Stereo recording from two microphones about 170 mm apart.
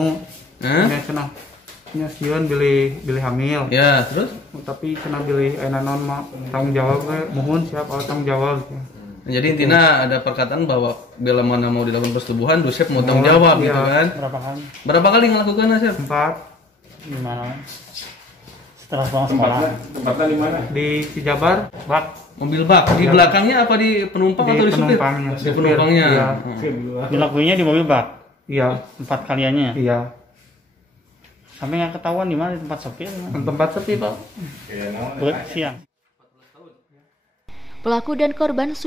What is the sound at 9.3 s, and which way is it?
A man's voice, 70° left (ahead or behind).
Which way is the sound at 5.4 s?
Centre (ahead or behind).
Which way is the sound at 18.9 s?
20° right (ahead or behind).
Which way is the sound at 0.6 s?
80° left.